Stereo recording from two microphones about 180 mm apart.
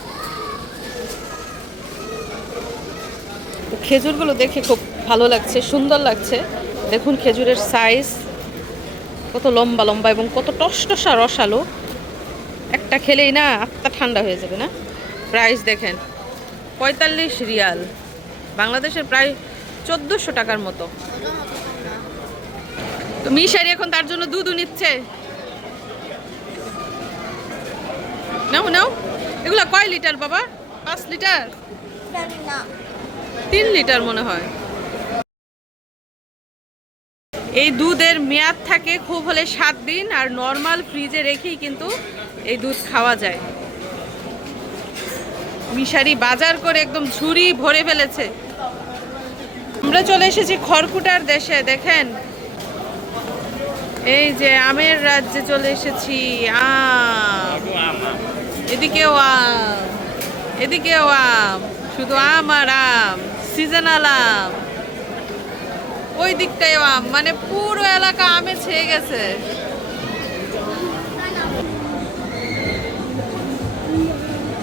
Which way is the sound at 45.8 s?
Centre (ahead or behind).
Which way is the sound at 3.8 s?
5° right (ahead or behind).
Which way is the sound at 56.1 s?
Centre (ahead or behind).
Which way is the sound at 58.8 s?
Centre (ahead or behind).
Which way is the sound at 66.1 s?
Centre (ahead or behind).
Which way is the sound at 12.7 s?
5° left (ahead or behind).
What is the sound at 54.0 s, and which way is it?
Speech, 10° left (ahead or behind).